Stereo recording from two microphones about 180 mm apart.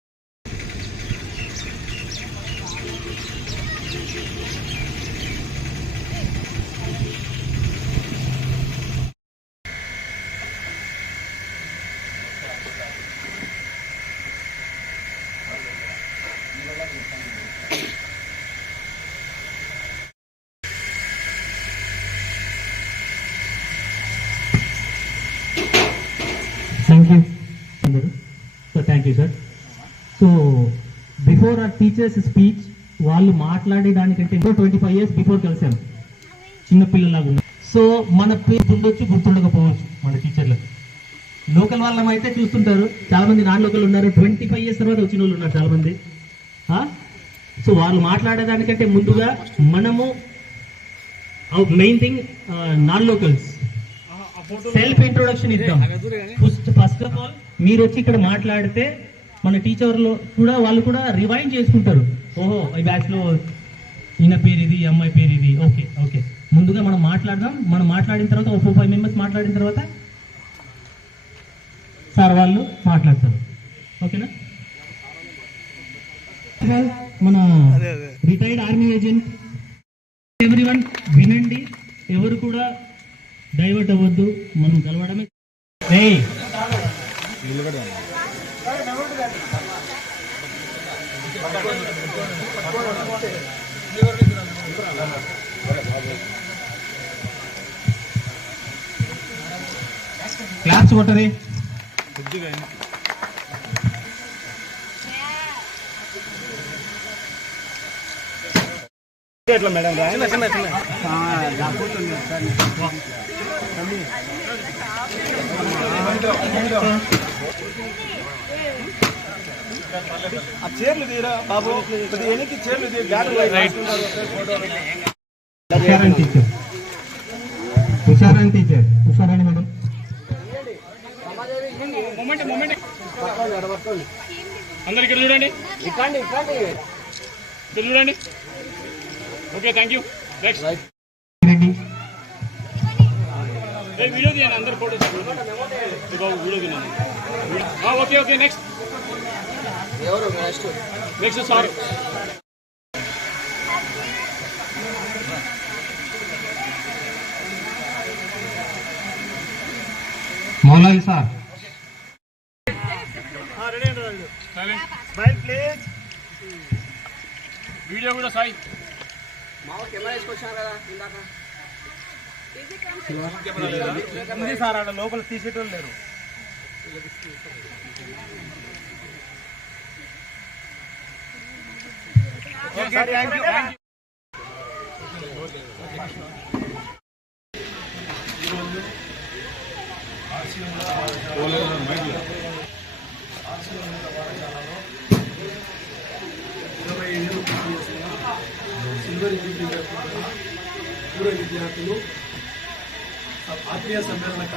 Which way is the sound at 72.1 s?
30° left (ahead or behind).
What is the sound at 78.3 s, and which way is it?
A man's voice, 45° right (ahead or behind).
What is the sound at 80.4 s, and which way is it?
A man's voice, 50° right (ahead or behind).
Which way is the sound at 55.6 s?
55° right (ahead or behind).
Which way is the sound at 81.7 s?
40° right (ahead or behind).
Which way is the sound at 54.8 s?
20° left (ahead or behind).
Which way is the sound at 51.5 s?
Centre (ahead or behind).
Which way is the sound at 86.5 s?
Centre (ahead or behind).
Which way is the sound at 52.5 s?
40° right (ahead or behind).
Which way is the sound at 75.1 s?
Centre (ahead or behind).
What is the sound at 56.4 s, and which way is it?
A man's voice, 35° left (ahead or behind).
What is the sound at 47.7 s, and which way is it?
A man's voice, 35° right (ahead or behind).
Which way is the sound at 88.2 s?
Centre (ahead or behind).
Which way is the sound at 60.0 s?
20° left (ahead or behind).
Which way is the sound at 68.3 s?
30° left (ahead or behind).